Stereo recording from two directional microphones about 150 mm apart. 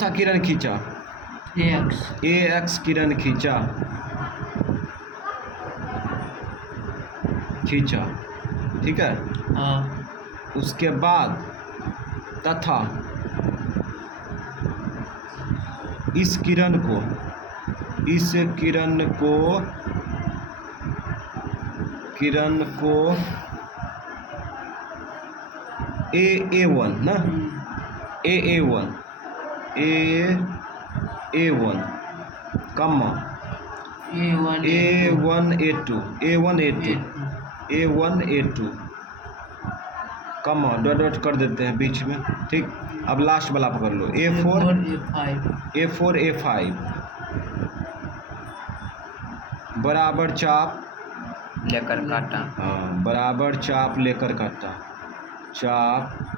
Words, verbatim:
किरण खींचा, ए एक्स ए एक्स किरण खींचा खींचा ठीक है। हाँ। उसके बाद तथा इस किरण को इस किरण को किरण को ए ए वन ना ए ए one A A one Kamma A one A one A to A one A to A one A to Kamma dot dot कर देते हैं बीच में ठीक। अब लास्ट वाला पकड़ लो ए फोर ए फोर ए फाइव बराबर चाप लेकर काटा। हाँ बराबर चाप लेकर काटा चाप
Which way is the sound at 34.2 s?
65° right (ahead or behind).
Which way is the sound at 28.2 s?
90° right.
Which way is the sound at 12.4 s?
90° right.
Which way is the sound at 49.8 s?
90° right.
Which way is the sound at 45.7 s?
90° right.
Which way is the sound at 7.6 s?
90° right.